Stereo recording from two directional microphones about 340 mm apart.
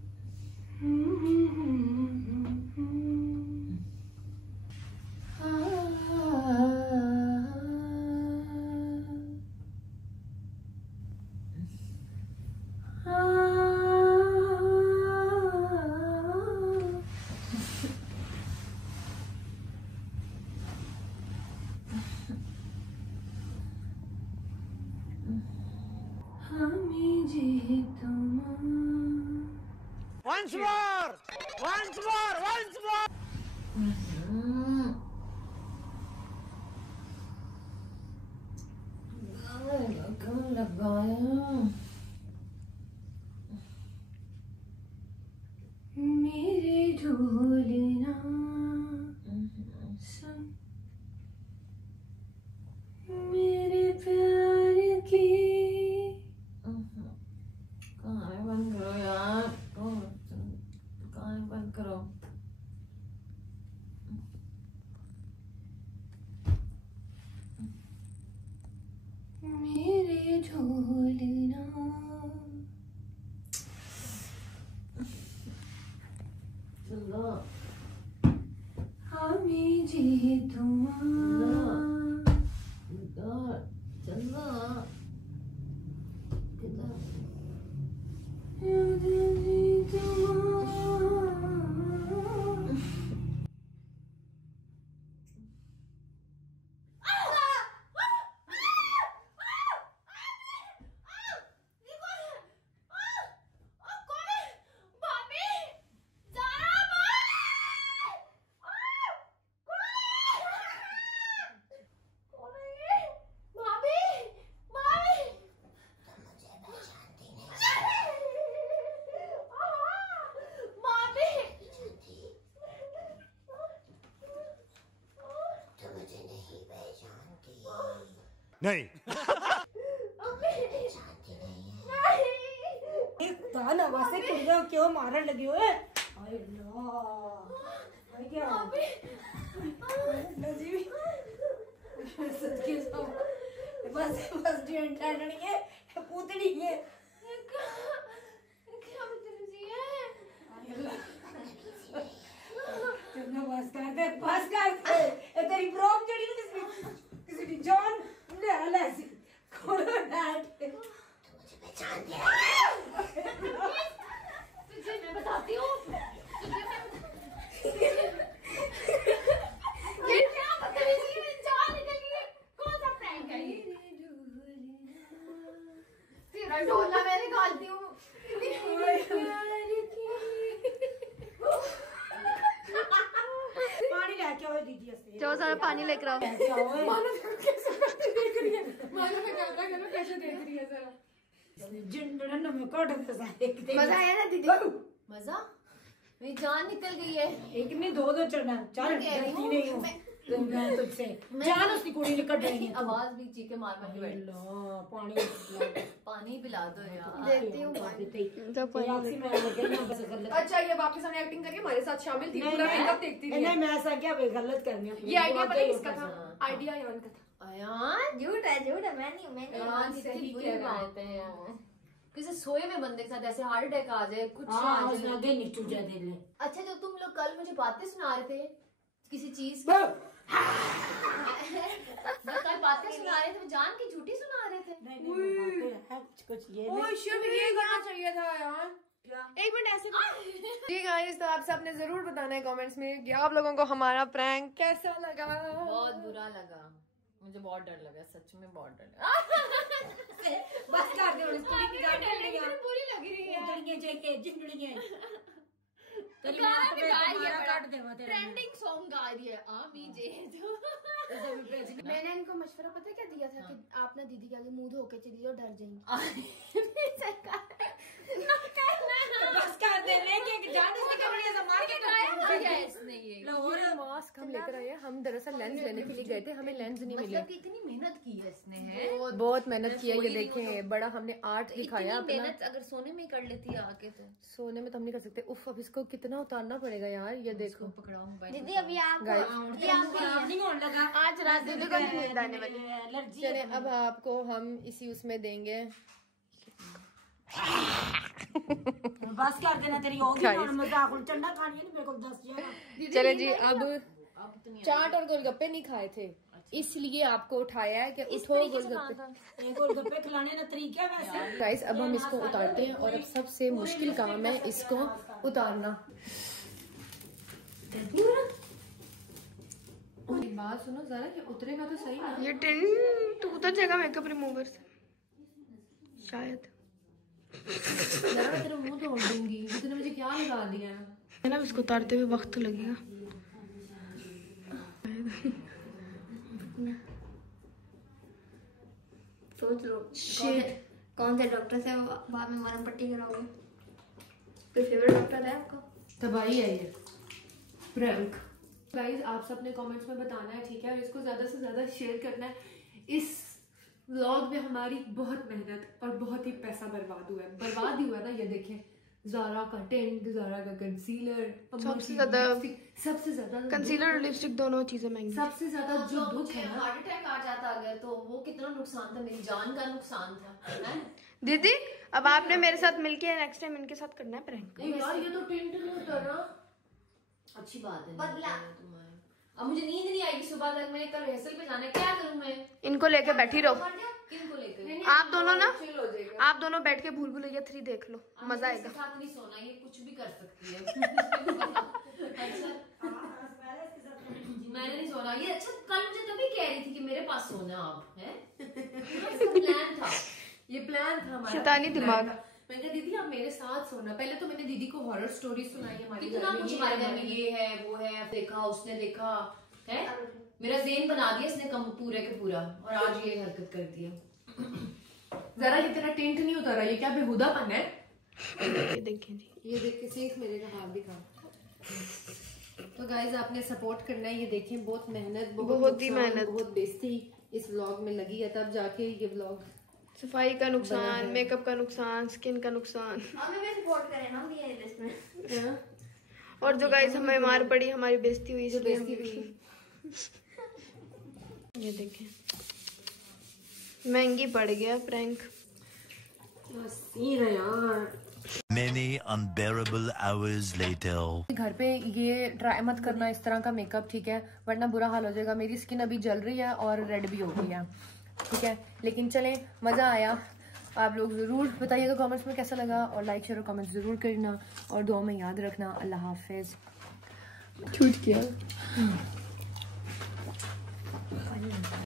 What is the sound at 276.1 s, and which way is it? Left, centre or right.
A woman's voice, centre.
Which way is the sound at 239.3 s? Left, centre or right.
Centre.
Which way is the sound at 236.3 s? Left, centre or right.
Centre.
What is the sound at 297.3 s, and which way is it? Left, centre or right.
Speech, centre.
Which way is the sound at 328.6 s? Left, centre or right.
Centre.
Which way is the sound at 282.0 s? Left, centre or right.
Right.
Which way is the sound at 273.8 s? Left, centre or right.
Centre.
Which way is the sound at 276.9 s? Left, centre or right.
Right.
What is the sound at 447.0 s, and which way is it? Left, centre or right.
Speech, centre.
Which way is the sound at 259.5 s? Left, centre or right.
Right.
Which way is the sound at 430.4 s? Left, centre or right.
Centre.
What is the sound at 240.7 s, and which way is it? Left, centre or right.
A woman's voice, centre.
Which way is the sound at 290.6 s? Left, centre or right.
Right.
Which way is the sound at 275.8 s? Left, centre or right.
Right.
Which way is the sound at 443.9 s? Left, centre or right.
Centre.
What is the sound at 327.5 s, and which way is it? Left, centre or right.
Chuckle, centre.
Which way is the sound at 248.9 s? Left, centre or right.
Centre.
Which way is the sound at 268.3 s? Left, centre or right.
Centre.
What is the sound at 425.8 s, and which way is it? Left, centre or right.
Speech, centre.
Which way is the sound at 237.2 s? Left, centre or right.
Left.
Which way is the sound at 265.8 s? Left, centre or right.
Centre.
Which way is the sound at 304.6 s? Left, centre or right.
Centre.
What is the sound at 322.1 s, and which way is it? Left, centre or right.
A woman's voice, centre.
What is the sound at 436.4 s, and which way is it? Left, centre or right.
A man's voice, centre.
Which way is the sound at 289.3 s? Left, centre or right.
Right.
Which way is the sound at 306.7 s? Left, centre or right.
Centre.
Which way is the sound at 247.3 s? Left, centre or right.
Centre.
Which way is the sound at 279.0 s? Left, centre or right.
Centre.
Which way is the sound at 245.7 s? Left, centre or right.
Centre.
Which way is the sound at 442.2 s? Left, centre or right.
Centre.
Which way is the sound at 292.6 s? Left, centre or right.
Centre.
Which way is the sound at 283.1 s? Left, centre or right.
Right.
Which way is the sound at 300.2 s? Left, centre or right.
Centre.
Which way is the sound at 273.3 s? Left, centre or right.
Right.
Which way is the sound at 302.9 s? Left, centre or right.
Centre.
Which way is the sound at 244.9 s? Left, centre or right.
Centre.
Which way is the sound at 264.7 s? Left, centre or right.
Right.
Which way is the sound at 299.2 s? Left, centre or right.
Centre.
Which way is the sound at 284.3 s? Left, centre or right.
Centre.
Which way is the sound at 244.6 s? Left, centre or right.
Right.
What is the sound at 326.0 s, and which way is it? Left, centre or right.
A woman's voice, centre.